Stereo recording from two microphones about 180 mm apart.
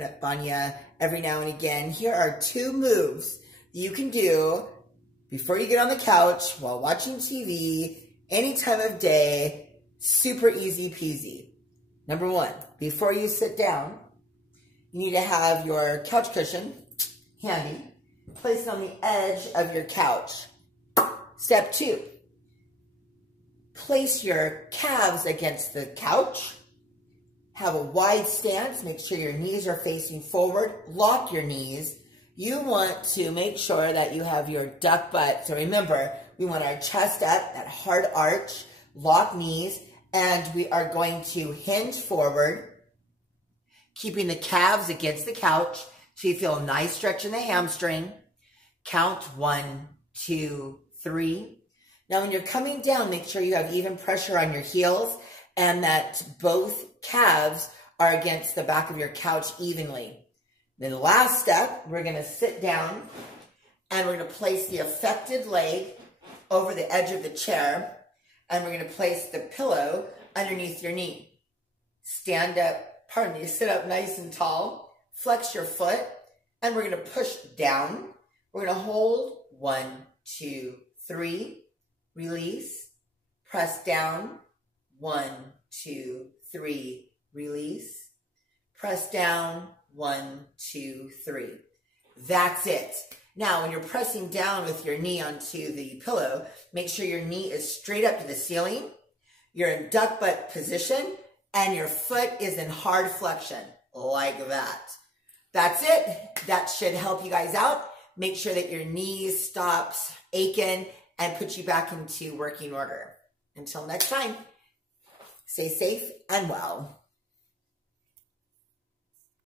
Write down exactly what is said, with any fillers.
on you every now and again. Here are two moves you can do before you get on the couch while watching T V, any time of day. Super easy peasy. Number one, before you sit down, you need to have your couch cushion handy. Place it on the edge of your couch. Step two, place your calves against the couch. Have a wide stance. Make sure your knees are facing forward. Lock your knees. You want to make sure that you have your duck butt. So remember, we want our chest up, that hard arch, lock knees, and we are going to hinge forward, keeping the calves against the couch so you feel a nice stretch in the hamstring. Count one, two, three. Now when you're coming down, make sure you have even pressure on your heels and that both calves are against the back of your couch evenly. Then the last step, we're going to sit down and we're going to place the affected leg over the edge of the chair and we're going to place the pillow underneath your knee. Stand up, pardon me, sit up nice and tall, flex your foot, and we're going to push down. We're going to hold one, two, three, release, press down, one, two, three, release, press down, one, two, three. That's it. Now, when you're pressing down with your knee onto the pillow, make sure your knee is straight up to the ceiling, you're in duck butt position, and your foot is in hard flexion, like that. That's it. That should help you guys out. Make sure that your knees stops aching and put you back into working order. Until next time, stay safe and well.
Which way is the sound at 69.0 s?
Centre (ahead or behind).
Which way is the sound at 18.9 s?
15° left (ahead or behind).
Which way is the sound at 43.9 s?
Centre (ahead or behind).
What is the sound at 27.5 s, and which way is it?
Speech, 20° left (ahead or behind).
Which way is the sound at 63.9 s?
Centre (ahead or behind).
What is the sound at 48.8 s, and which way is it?
Speech, 5° left (ahead or behind).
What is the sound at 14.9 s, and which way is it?
Speech, 20° left (ahead or behind).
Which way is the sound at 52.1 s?
20° left (ahead or behind).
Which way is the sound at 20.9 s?
20° left (ahead or behind).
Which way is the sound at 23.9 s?
20° left (ahead or behind).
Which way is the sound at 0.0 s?
20° left (ahead or behind).